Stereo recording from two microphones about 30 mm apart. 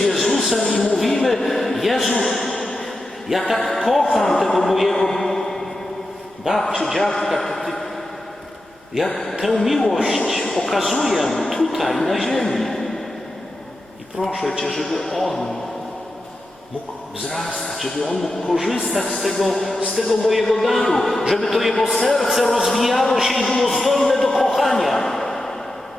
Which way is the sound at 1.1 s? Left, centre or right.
Centre.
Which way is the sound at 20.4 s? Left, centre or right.
Centre.